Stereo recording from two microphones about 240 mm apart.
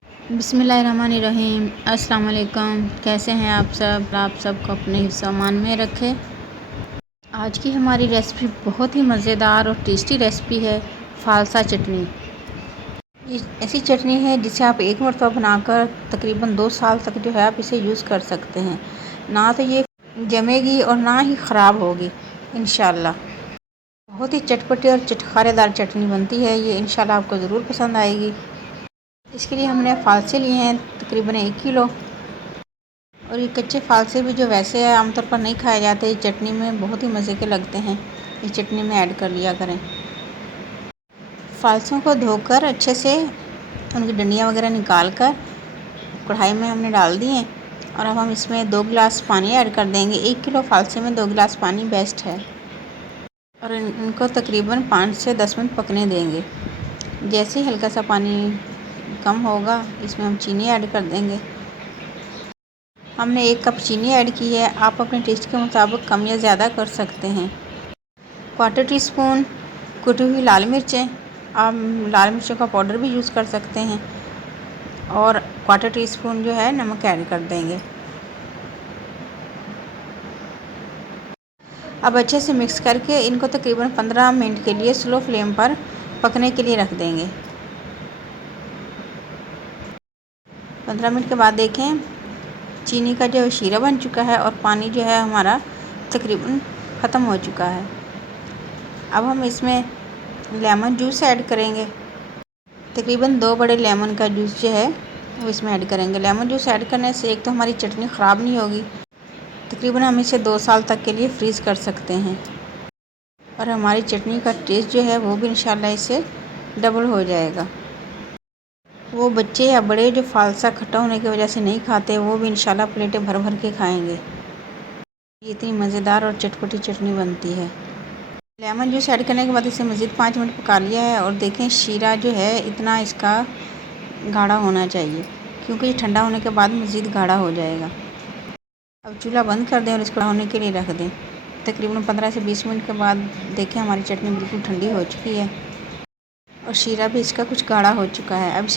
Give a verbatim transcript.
बिस्मिल्लाहिर्रहमानिर्रहीम। अस्सलाम वालेकुम। कैसे हैं आप सब? आप सबको अपने सामान में रखें। आज की हमारी रेसिपी बहुत ही मज़ेदार और टेस्टी रेसिपी है, फालसा चटनी। ये ऐसी चटनी है जिसे आप एक मरतबा बनाकर तकरीबन दो साल तक जो है आप इसे यूज़ कर सकते हैं। ना तो ये जमेगी और ना ही ख़राब होगी इंशाल्लाह। बहुत ही चटपटी और चटखारेदार चटनी बनती है ये, इंशाल्लाह आपको ज़रूर पसंद आएगी। इसके लिए हमने फालसे लिए हैं तकरीबन एक किलो। और ये कच्चे फालसे भी जो वैसे आमतौर पर नहीं खाए जाते, ये चटनी में बहुत ही मज़े के लगते हैं, ये चटनी में ऐड कर लिया करें। फालसों को धोकर अच्छे से उनकी डंडियाँ वगैरह निकाल कर कढ़ाई में हमने डाल दी हैं। और अब हम इसमें दो गिलास पानी ऐड कर देंगे। एक किलो फालसे में दो गिलास पानी बेस्ट है। और इनको तकरीबन पाँच से दस मिनट पकने देंगे। जैसे ही हल्का सा पानी कम होगा इसमें हम चीनी ऐड कर देंगे। हमने एक कप चीनी ऐड की है, आप अपने टेस्ट के मुताबिक कम या ज़्यादा कर सकते हैं। क्वार्टर टी स्पून कुटी हुई लाल मिर्चें, आप लाल मिर्चों का पाउडर भी यूज़ कर सकते हैं। और क्वार्टर टी स्पून जो है नमक ऐड कर देंगे। अब अच्छे से मिक्स करके इनको तकरीबन पंद्रह मिनट के लिए स्लो फ्लेम पर पकने के लिए रख देंगे। पंद्रह मिनट के बाद देखें चीनी का जो शीरा बन चुका है और पानी जो है हमारा तकरीबन ख़त्म हो चुका है। अब हम इसमें लेमन जूस ऐड करेंगे। तकरीबन दो बड़े लेमन का जूस जो है वो इसमें ऐड करेंगे। लेमन जूस ऐड करने से एक तो हमारी चटनी ख़राब नहीं होगी, तकरीबन हम इसे दो साल तक के लिए फ्रीज़ कर सकते हैं। और हमारी चटनी का टेस्ट जो है वो भी इंशाल्लाह इससे डबल हो जाएगा। वो बच्चे या बड़े जो फालसा खट्टा होने की वजह से नहीं खाते, वो भी इंशाल्लाह प्लेटें भर भर के खाएंगे। ये इतनी मज़ेदार और चटपटी चटनी बनती है। लेमन जूस ऐड करने के बाद इसे मज़ीद पाँच मिनट पका लिया है। और देखें शीरा जो है इतना इसका गाढ़ा होना चाहिए, क्योंकि ये ठंडा होने के बाद मज़ीद गाढ़ा हो जाएगा। अब चूल्हा बंद कर दें और इसको होने के लिए रख दें। तकरीबन पंद्रह से बीस मिनट के बाद देखें हमारी चटनी बिल्कुल ठंडी हो चुकी है और शीरा भी इसका कुछ गाढ़ा हो चुका है। अब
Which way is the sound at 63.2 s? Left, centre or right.
Centre.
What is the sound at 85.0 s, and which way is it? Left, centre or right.
A woman's voice, centre.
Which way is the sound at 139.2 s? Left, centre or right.
Centre.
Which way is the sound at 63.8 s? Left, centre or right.
Centre.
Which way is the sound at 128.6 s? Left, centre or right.
Centre.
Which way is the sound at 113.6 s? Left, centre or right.
Centre.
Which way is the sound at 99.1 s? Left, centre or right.
Centre.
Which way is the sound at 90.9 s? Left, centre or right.
Centre.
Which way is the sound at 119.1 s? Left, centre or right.
Centre.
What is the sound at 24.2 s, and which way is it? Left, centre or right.
A woman's voice, centre.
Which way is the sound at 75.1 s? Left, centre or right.
Centre.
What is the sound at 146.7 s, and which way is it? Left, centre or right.
A woman's voice, centre.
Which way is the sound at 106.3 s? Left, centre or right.
Centre.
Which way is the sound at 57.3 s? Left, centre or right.
Centre.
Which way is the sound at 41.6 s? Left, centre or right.
Centre.